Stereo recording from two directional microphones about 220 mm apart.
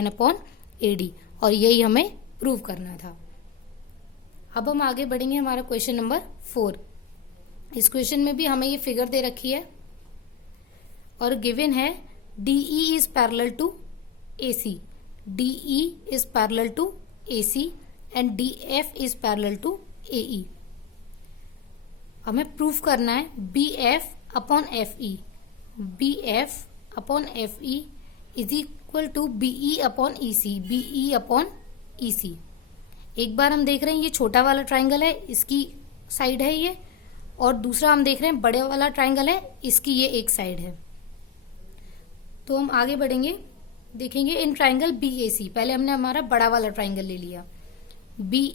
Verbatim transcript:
Upon AD, और यही हमें प्रूव करना था। अब हम आगे बढ़ेंगे हमारा क्वेश्चन नंबर फोर। इस क्वेश्चन में भी हमें ये फिगर दे रखी है और गिवन है DE is parallel to AC, DE is parallel to AC and DF is parallel to एई। हमें प्रूफ करना है BF upon FE, BF upon FE is equal to be upon EC, be upon EC. एक बार हम देख रहे हैं ये छोटा वाला ट्राइंगल है, इसकी साइड है ये, और दूसरा हम देख रहे हैं बड़े वाला ट्राइंगल है, इसकी ये एक साइड है। तो हम आगे बढ़ेंगे, देखेंगे इन ट्राइंगल बीएसी। पहले हमने हमारा बड़ा वाला ट्राइंगल ले लिया, बी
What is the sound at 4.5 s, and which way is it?
A woman's voice, 45° left (ahead or behind).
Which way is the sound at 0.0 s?
45° left (ahead or behind).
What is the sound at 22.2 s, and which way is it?
A woman's voice, 45° left (ahead or behind).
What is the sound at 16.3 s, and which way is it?
A woman's voice, 45° left (ahead or behind).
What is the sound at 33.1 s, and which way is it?
A woman's voice, 45° left (ahead or behind).